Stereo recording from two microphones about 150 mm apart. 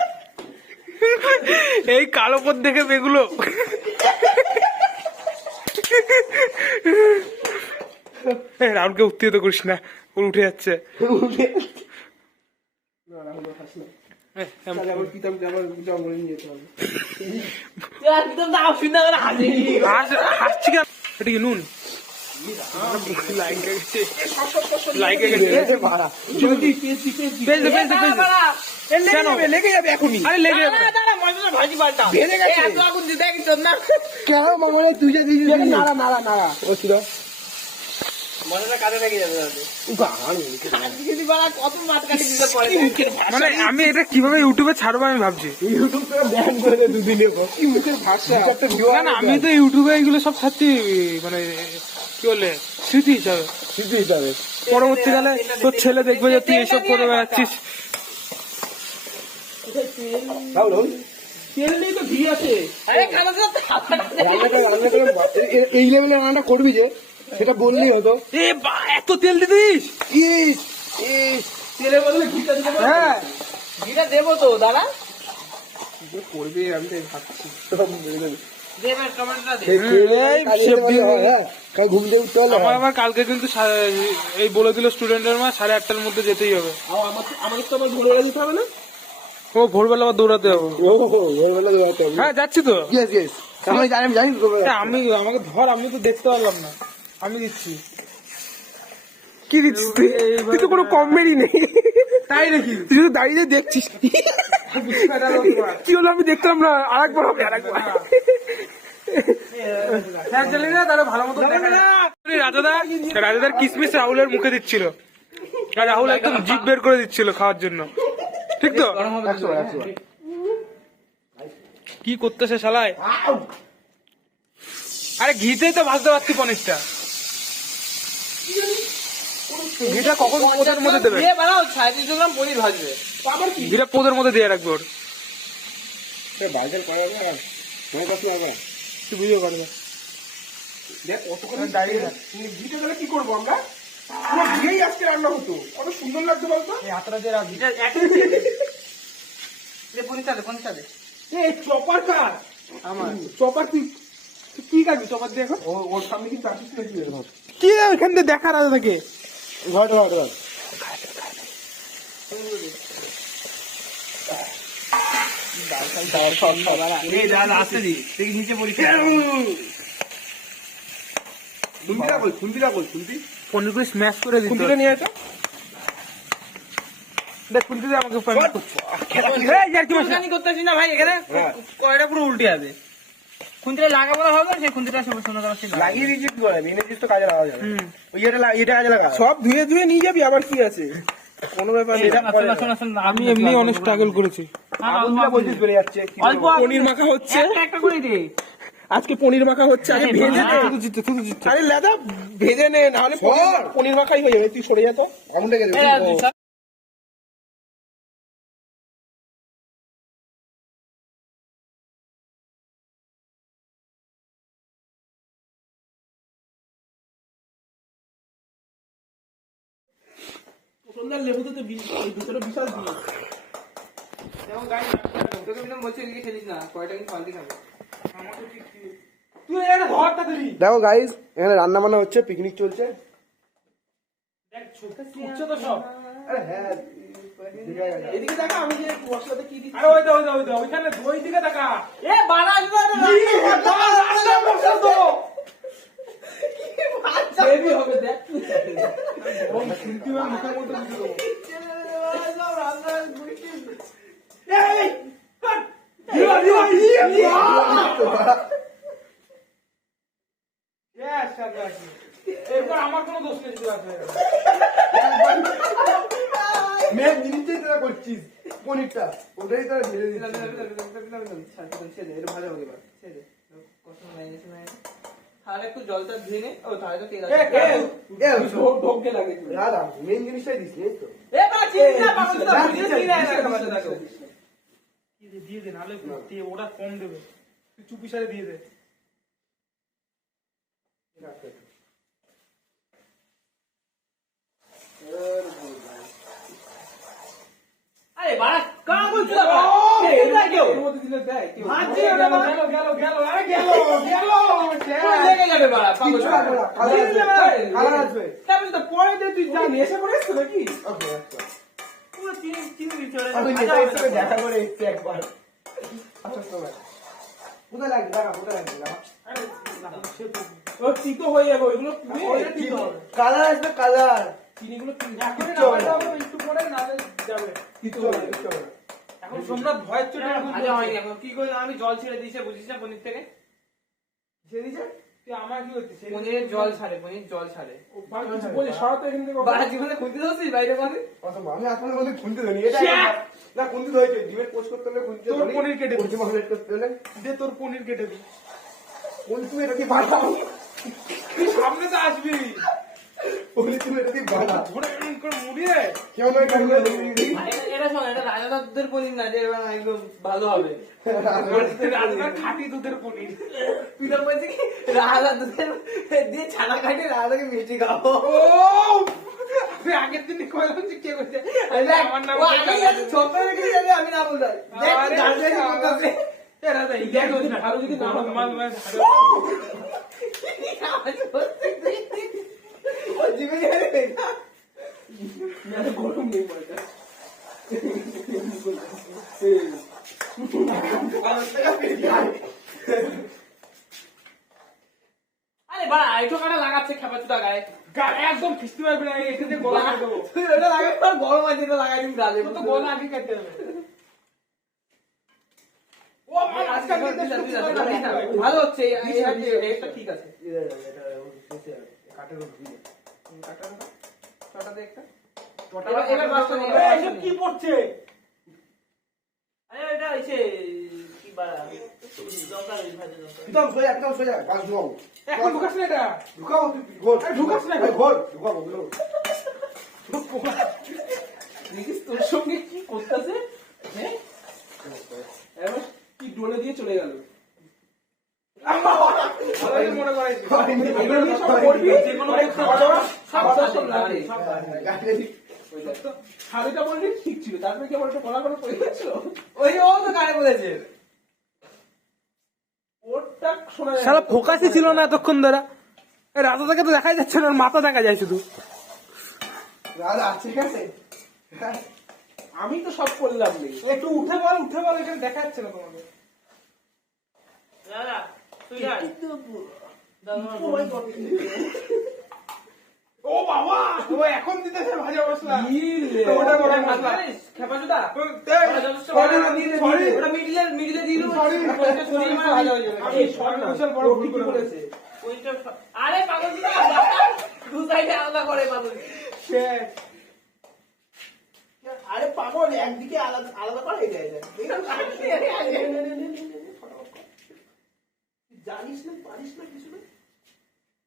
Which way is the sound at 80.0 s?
40° left (ahead or behind).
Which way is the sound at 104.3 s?
15° right (ahead or behind).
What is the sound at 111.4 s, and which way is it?
A man's voice, 85° left.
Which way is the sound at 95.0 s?
40° right (ahead or behind).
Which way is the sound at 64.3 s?
45° right (ahead or behind).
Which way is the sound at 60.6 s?
40° right (ahead or behind).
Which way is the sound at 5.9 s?
20° left (ahead or behind).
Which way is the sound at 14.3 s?
5° right (ahead or behind).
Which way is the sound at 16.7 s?
15° left (ahead or behind).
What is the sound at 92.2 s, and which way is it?
Speech, 30° left (ahead or behind).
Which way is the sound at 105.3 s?
15° right (ahead or behind).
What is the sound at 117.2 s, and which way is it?
A man's voice, 20° left (ahead or behind).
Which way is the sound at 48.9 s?
Centre (ahead or behind).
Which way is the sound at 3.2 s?
10° right (ahead or behind).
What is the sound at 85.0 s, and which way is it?
Speech, 10° left (ahead or behind).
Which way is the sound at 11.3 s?
50° right (ahead or behind).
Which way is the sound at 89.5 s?
20° left (ahead or behind).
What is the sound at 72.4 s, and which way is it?
Speech, centre (ahead or behind).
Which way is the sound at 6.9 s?
Centre (ahead or behind).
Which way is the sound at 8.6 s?
15° left (ahead or behind).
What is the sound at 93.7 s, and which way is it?
Speech, centre (ahead or behind).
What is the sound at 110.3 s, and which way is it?
Speech, 15° left (ahead or behind).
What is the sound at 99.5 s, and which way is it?
A man's voice, 20° right (ahead or behind).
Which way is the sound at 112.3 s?
5° left (ahead or behind).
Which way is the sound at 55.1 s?
20° right (ahead or behind).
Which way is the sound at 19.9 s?
5° left (ahead or behind).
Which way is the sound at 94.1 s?
20° right (ahead or behind).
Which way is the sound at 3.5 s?
10° left (ahead or behind).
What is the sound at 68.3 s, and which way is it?
Speech, centre (ahead or behind).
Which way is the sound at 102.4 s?
Centre (ahead or behind).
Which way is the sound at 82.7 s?
5° left (ahead or behind).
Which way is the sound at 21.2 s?
15° right (ahead or behind).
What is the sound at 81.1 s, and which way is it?
Speech, 40° right (ahead or behind).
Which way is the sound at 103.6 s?
55° right (ahead or behind).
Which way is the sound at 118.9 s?
10° right (ahead or behind).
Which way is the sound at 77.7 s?
40° right (ahead or behind).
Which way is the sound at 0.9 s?
10° left (ahead or behind).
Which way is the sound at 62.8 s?
65° left (ahead or behind).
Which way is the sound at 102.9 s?
15° right (ahead or behind).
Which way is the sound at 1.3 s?
10° left (ahead or behind).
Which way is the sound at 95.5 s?
45° right (ahead or behind).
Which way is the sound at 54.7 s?
Centre (ahead or behind).